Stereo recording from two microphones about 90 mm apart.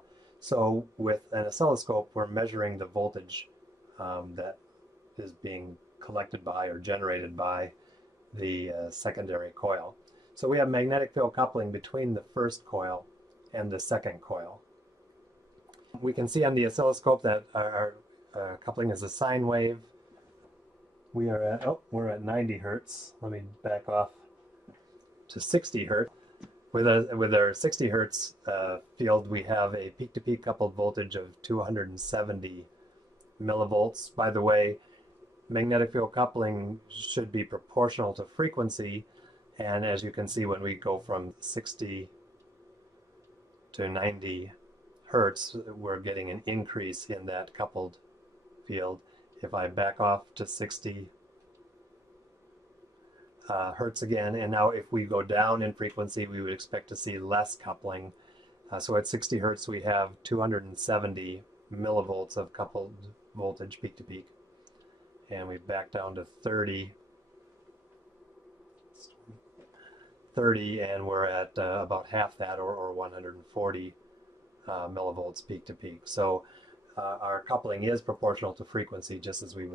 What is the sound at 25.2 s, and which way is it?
A man's voice, 60° right (ahead or behind).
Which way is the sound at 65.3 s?
60° right (ahead or behind).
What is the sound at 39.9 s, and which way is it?
Speech, 55° right (ahead or behind).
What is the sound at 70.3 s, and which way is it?
Speech, 60° right (ahead or behind).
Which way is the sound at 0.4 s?
50° right (ahead or behind).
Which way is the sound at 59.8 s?
60° right (ahead or behind).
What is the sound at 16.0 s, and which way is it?
Speech, 55° right (ahead or behind).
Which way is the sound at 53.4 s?
55° right (ahead or behind).